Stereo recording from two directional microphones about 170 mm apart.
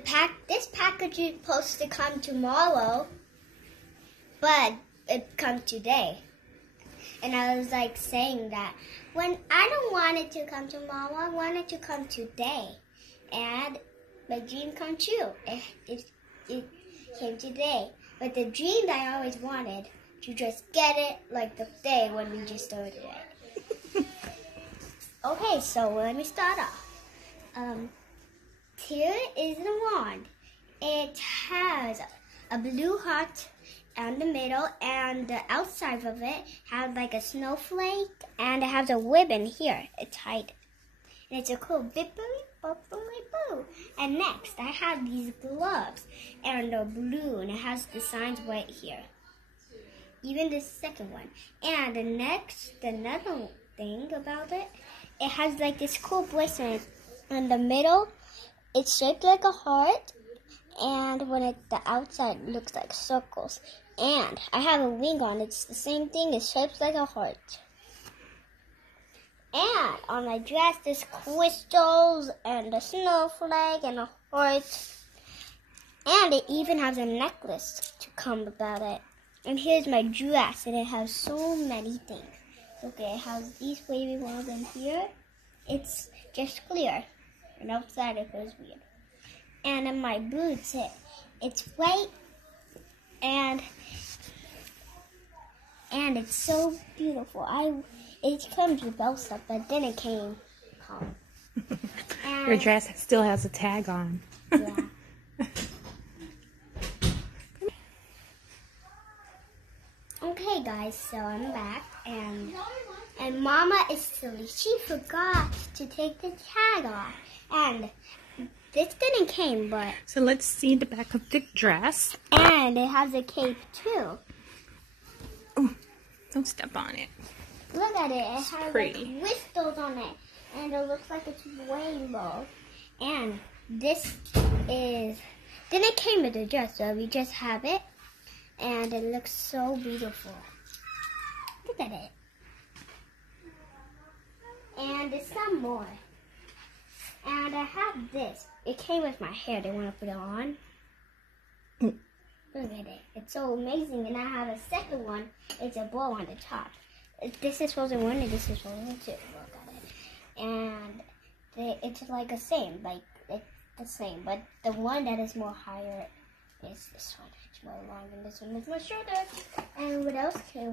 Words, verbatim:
Pack this package is supposed to come tomorrow, but it come today. And I was like saying that when I don't want it to come tomorrow, I want it to come today. And my dream come true. It, it, it came today. But the dream that I always wanted, to just get it like the day when we just started it. Okay, so let me start off. Um, here is the wand. It has a blue heart in the middle, and the outside of it has like a snowflake, and it has a ribbon here. It's tied. And it's a cool bippery boppery boo. And next, I have these gloves, and they're blue, and it has the signs right here. Even the second one. And the next, another thing about it, it has like this cool bracelet in the middle. It's shaped like a heart, and when it, the outside looks like circles. And I have a ring on. It's the same thing. It's shaped like a heart. And on my dress, there's crystals and a snowflake and a heart. And it even has a necklace to come about it. And here's my dress, and it has so many things. Okay, it has these wavy ones in here. It's just clear. And outside it goes weird. And in my boots, it, it's white. And and it's so beautiful. I it comes with Elsa, but then it came home. Your dress still has a tag on. Yeah. Okay, guys, so I'm back, and and Mama is silly. She forgot to take the tag off, and this didn't came, but so let's see the back of the dress. And it has a cape too. Oh, don't step on it. Look at it. It it's has pretty. Like crystals on it, and it looks like it's rainbow. And this is then it came with the dress, so we just have it, and it looks so beautiful. Look at it. And there's some more. And I have this. It came with my hair. Do you want to put it on? Mm. Look at it. It's so amazing. And I have a second one. It's a bow on the top. This is frozen one and this is frozen two. Look at it. And they, it's like the same. Like, it's the same. But the one that is more higher is this one. It's more long and this one is more shorter. And what else came?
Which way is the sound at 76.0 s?
Centre (ahead or behind).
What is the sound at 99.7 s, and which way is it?
A child's voice, 5° left (ahead or behind).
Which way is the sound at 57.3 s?
15° left (ahead or behind).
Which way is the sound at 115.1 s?
10° left (ahead or behind).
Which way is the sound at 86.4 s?
10° left (ahead or behind).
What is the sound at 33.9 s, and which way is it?
A woman's voice, 5° left (ahead or behind).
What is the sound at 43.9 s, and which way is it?
A child's voice, centre (ahead or behind).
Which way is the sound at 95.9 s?
5° left (ahead or behind).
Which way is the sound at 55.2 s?
Centre (ahead or behind).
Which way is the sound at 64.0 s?
25° left (ahead or behind).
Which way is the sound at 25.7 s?
Centre (ahead or behind).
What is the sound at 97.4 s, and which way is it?
A woman's voice, 25° left (ahead or behind).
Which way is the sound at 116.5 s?
5° left (ahead or behind).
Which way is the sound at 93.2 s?
5° left (ahead or behind).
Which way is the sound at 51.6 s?
Centre (ahead or behind).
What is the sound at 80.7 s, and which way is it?
A woman's voice, 20° left (ahead or behind).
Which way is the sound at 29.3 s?
Centre (ahead or behind).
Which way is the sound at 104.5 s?
10° right (ahead or behind).